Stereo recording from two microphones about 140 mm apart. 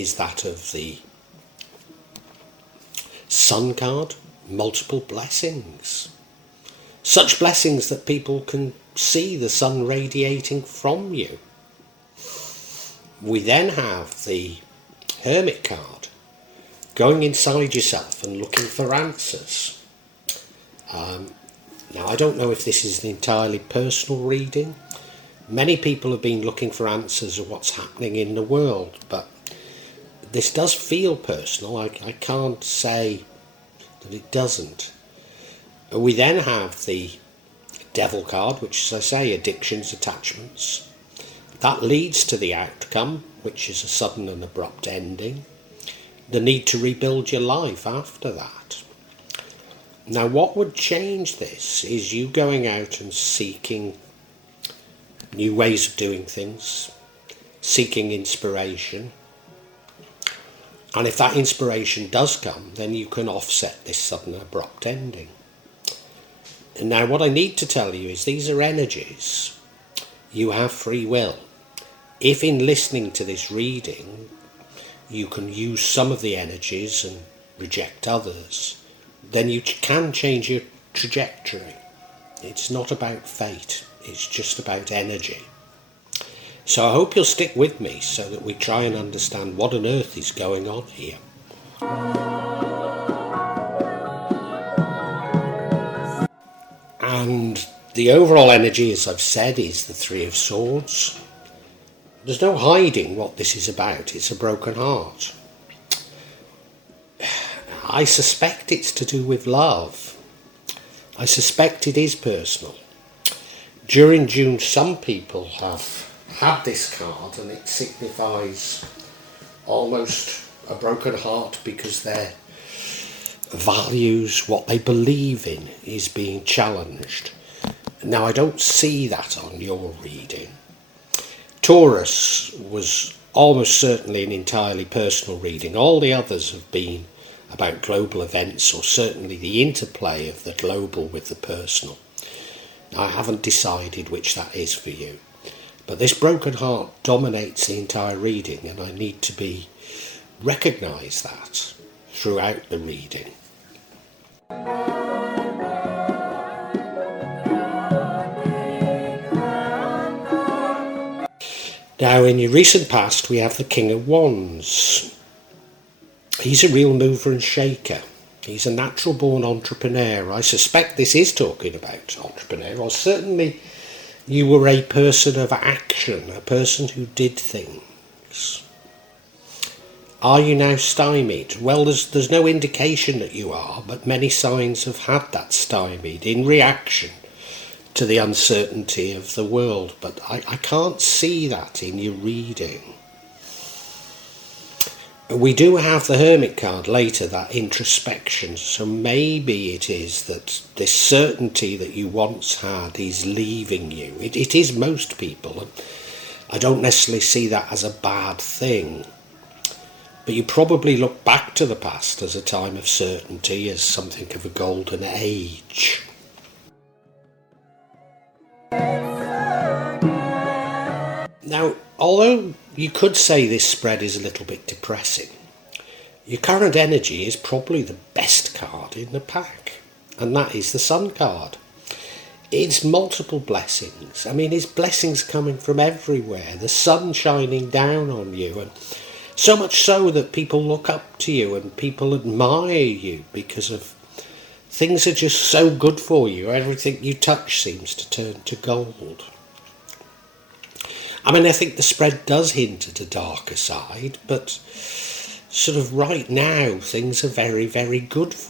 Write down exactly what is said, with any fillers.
is that of the Sun card, multiple blessings. Such blessings that people can see the sun radiating from you. We then have the Hermit card, going inside yourself and looking for answers. Um, now, I don't know if this is an entirely personal reading. Many people have been looking for answers of what's happening in the world, but this does feel personal. I, I can't say that it doesn't. We then have the Devil card, which, as I say, addictions, attachments. That leads to the outcome, which is a sudden and abrupt ending. The need to rebuild your life after that. Now, what would change this is you going out and seeking new ways of doing things, seeking inspiration. And if that inspiration does come, then you can offset this sudden abrupt ending. And now what I need to tell you is these are energies. You have free will. If in listening to this reading, you can use some of the energies and reject others, then you can change your trajectory. It's not about fate, it's just about energy. So I hope you'll stick with me so that we try and understand what on earth is going on here. And the overall energy, as I've said, is the Three of Swords. There's no hiding what this is about. It's a broken heart. I suspect it's to do with love. I suspect it is personal. During June, some people have had this card, and it signifies almost a broken heart because their values, what they believe in, is being challenged. Now, I don't see that on your reading. Taurus was almost certainly an entirely personal reading. All the others have been about global events, or certainly the interplay of the global with the personal. I haven't decided which that is for you. But this broken heart dominates the entire reading, and I need to be recognise that throughout the reading. Now, in your recent past, we have the King of Wands. He's a real mover and shaker. He's a natural born entrepreneur. I suspect this is talking about entrepreneur, or certainly you were a person of action, a person who did things. Are you now stymied? Well, there's, there's no indication that you are, but many signs have had that stymied in reaction to the uncertainty of the world. But I, I can't see that in your reading. We do have the Hermit card later, that introspection, so maybe it is that this certainty that you once had is leaving you. It, it is most people, and I don't necessarily see that as a bad thing. But you probably look back to the past as a time of certainty, as something of a golden age. Now, although you could say this spread is a little bit depressing, your current energy is probably the best card in the pack, and that is the Sun card. It's multiple blessings. I mean, it's blessings coming from everywhere, the sun shining down on you, and so much so that people look up to you and people admire you because of things are just so good for you. Everything you touch seems to turn to gold. I mean, I think the spread does hint at a darker side, but sort of right now things are very, very good for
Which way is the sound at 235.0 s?
50° right (ahead or behind).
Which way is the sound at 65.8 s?
50° right (ahead or behind).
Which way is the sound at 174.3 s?
50° right (ahead or behind).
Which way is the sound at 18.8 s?
75° right (ahead or behind).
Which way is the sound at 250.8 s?
50° right (ahead or behind).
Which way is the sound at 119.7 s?
90° right.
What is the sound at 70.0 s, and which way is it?
Finger snapping, 50° right (ahead or behind).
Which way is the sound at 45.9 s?
50° right (ahead or behind).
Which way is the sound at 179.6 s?
50° right (ahead or behind).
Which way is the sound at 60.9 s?
50° right (ahead or behind).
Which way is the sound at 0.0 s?
50° right (ahead or behind).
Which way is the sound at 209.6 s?
50° right (ahead or behind).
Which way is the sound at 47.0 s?
50° right (ahead or behind).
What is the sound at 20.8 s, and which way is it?
Speech, 75° right (ahead or behind).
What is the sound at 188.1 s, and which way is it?
Speech, 45° right (ahead or behind).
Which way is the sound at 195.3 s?
45° right (ahead or behind).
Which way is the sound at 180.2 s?
50° right (ahead or behind).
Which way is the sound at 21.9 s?
65° right (ahead or behind).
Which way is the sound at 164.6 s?
50° right (ahead or behind).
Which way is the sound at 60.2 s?
50° right (ahead or behind).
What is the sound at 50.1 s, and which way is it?
Speech, 50° right (ahead or behind).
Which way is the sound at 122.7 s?
60° right (ahead or behind).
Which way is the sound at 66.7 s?
50° right (ahead or behind).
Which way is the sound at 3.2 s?
55° right (ahead or behind).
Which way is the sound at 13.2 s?
50° right (ahead or behind).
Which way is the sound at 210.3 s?
50° right (ahead or behind).